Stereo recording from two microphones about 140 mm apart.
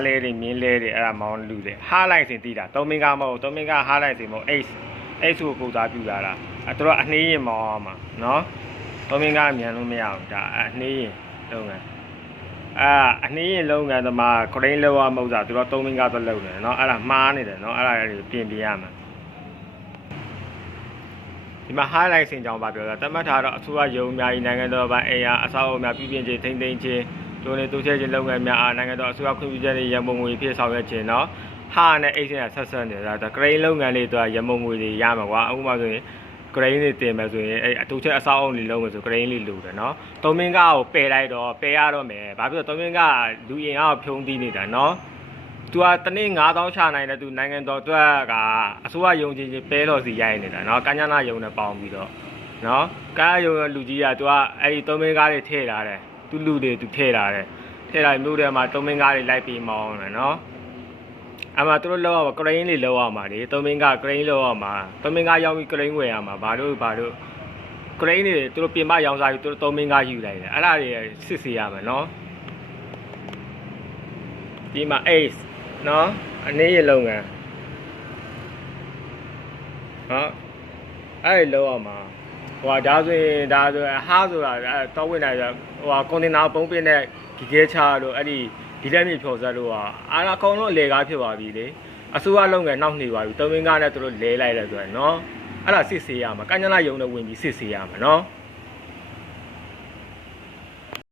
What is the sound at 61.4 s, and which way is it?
A man's voice, 10° left (ahead or behind).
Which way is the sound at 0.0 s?
Centre (ahead or behind).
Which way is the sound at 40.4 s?
10° left (ahead or behind).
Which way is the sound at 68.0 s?
10° left (ahead or behind).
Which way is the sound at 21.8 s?
5° left (ahead or behind).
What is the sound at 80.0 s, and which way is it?
Speech, 25° left (ahead or behind).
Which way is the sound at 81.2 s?
25° left (ahead or behind).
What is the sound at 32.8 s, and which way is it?
Speech, centre (ahead or behind).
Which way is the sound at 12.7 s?
5° left (ahead or behind).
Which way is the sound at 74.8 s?
10° left (ahead or behind).